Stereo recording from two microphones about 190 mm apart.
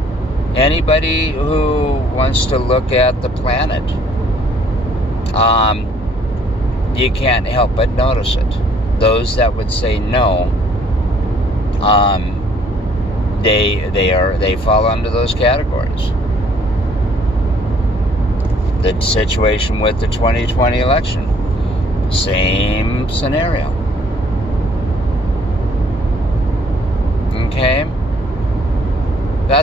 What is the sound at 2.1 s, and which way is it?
Speech, 30° left (ahead or behind).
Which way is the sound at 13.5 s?
30° left (ahead or behind).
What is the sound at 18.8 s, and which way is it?
Speech, 30° left (ahead or behind).